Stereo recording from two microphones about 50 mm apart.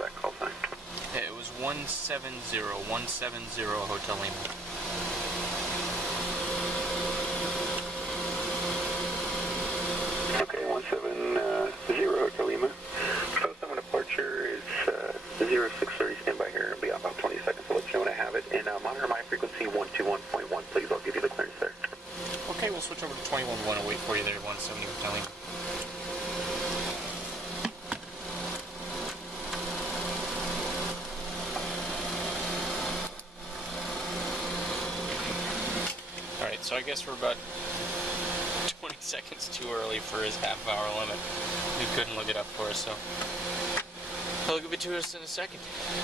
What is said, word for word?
That call sign. It was one seven zero, one seven zero Hotel Lima. Okay, one seven zero Hotel Lima. So someone departure is uh, zero six thirty. Stand by here. It'll be about twenty seconds. I'll let you know when I have it. And uh, monitor my frequency one two one point one, please. I'll give you the clearance there. Okay, we'll switch over to twenty-one one and wait for you there, one seventy Hotel Lima. Alright, so I guess we're about twenty seconds too early for his half hour limit. He couldn't look it up for us, so he'll give it to us in a second.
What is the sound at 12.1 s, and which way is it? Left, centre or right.
Radio, centre.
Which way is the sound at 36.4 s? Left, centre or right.
Centre.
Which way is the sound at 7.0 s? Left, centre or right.
Centre.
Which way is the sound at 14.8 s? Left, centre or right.
Centre.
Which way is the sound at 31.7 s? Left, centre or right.
Centre.